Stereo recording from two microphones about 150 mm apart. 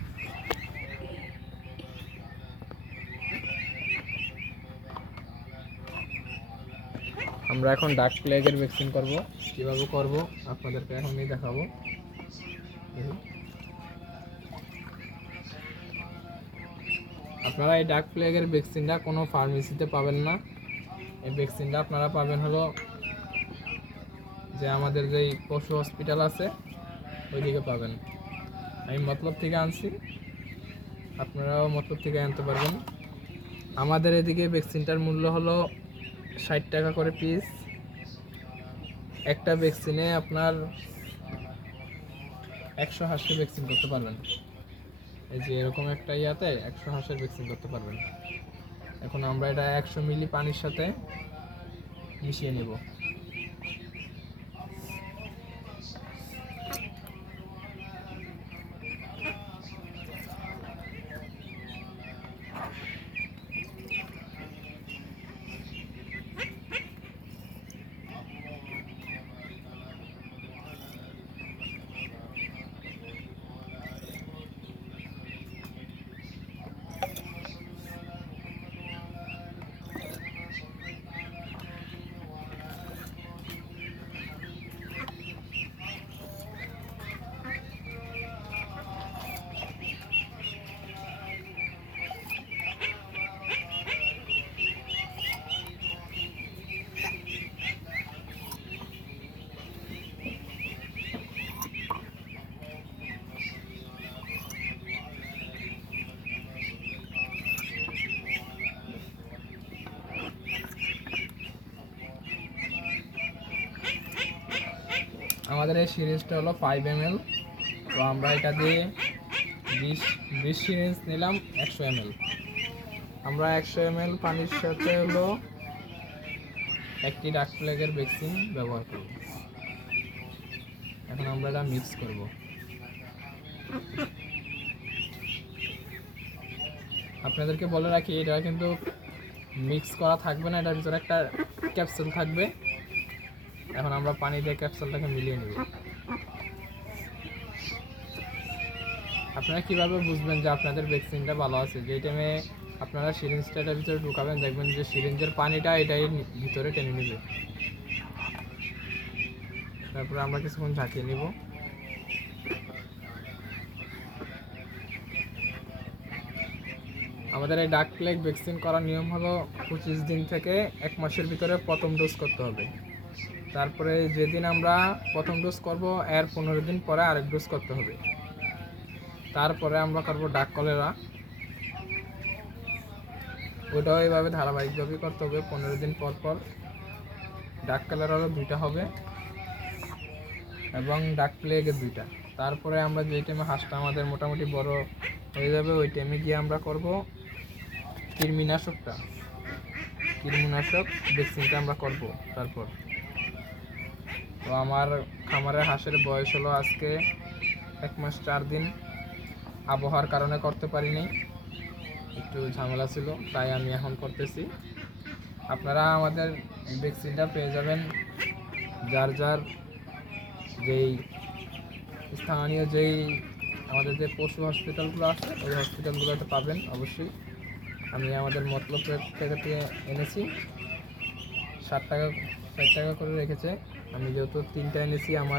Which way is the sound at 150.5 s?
30° left (ahead or behind).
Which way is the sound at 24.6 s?
40° left (ahead or behind).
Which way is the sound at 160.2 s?
20° left (ahead or behind).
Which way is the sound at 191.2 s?
20° left (ahead or behind).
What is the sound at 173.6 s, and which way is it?
Speech, 20° left (ahead or behind).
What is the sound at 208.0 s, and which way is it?
Speech, 20° left (ahead or behind).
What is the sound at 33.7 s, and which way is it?
Speech, 20° left (ahead or behind).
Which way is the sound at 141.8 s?
30° left (ahead or behind).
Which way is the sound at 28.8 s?
40° left (ahead or behind).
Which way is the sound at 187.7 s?
20° left (ahead or behind).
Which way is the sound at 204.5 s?
25° left (ahead or behind).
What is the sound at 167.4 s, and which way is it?
Speech, 30° left (ahead or behind).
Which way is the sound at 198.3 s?
25° left (ahead or behind).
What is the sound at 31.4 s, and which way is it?
Speech, 40° left (ahead or behind).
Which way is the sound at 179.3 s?
25° left (ahead or behind).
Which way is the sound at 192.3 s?
30° left (ahead or behind).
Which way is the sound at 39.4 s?
15° left (ahead or behind).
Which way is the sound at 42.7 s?
40° left (ahead or behind).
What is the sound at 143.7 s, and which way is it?
Speech, 30° left (ahead or behind).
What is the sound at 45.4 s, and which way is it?
Speech, 40° left (ahead or behind).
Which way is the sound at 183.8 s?
20° left (ahead or behind).